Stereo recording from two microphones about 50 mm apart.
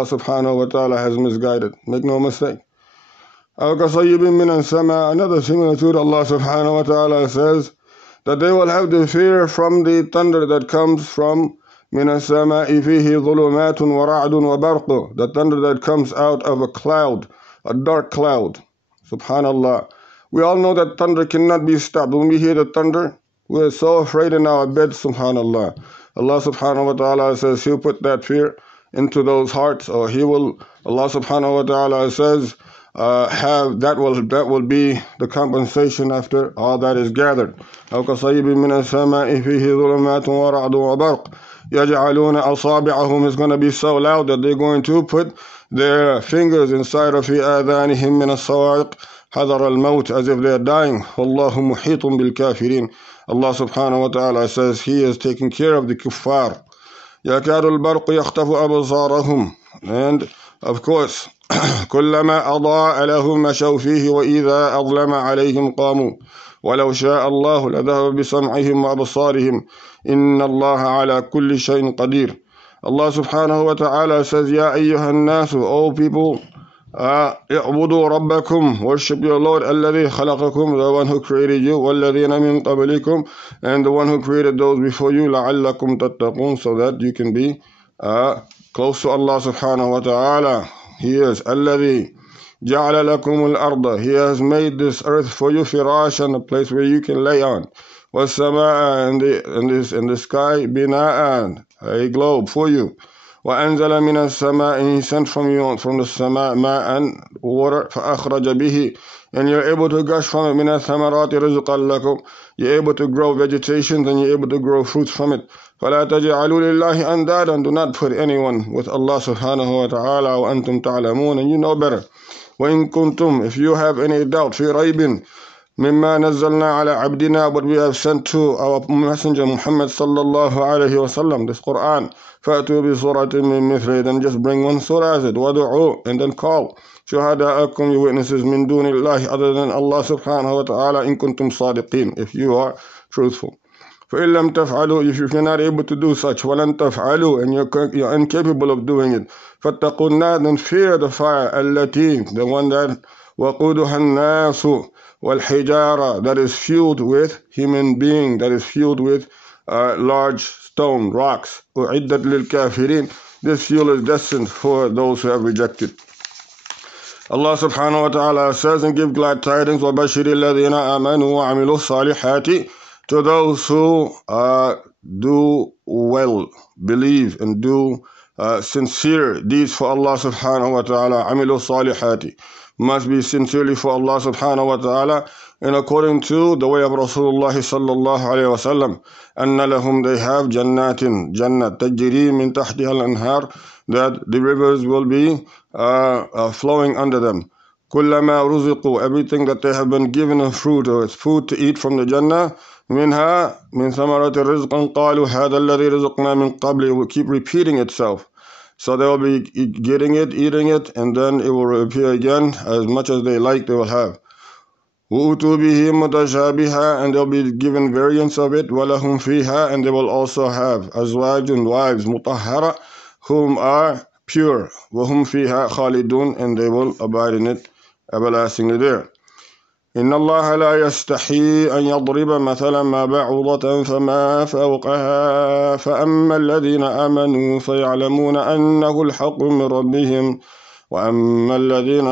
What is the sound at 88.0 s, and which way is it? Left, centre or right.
Speech, centre.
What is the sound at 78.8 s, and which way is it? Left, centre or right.
A man's voice, centre.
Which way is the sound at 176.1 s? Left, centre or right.
Right.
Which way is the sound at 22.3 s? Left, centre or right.
Centre.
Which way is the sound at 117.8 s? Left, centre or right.
Centre.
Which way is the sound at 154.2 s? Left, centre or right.
Right.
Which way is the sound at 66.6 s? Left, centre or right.
Centre.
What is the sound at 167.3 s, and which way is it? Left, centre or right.
Speech, right.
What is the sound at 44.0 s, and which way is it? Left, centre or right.
A man's voice, centre.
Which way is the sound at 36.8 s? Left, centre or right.
Left.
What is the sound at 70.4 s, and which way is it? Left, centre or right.
A man's voice, centre.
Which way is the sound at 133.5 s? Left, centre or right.
Right.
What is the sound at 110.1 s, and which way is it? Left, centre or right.
A man's voice, right.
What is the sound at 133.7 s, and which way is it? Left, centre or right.
Speech, right.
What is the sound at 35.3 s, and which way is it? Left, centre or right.
Speech, left.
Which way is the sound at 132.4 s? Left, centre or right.
Right.